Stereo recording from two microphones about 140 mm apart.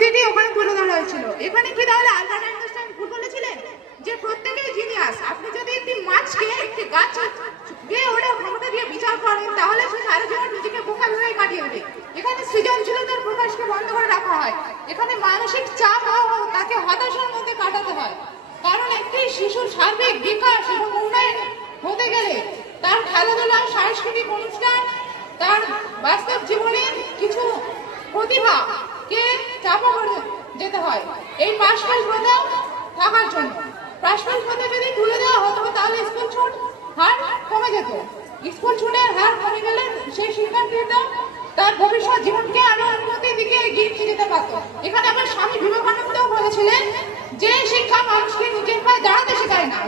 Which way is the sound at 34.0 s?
35° left (ahead or behind).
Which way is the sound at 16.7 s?
35° left (ahead or behind).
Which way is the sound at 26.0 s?
35° left (ahead or behind).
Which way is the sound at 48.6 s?
40° left (ahead or behind).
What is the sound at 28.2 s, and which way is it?
A woman's voice, 35° left (ahead or behind).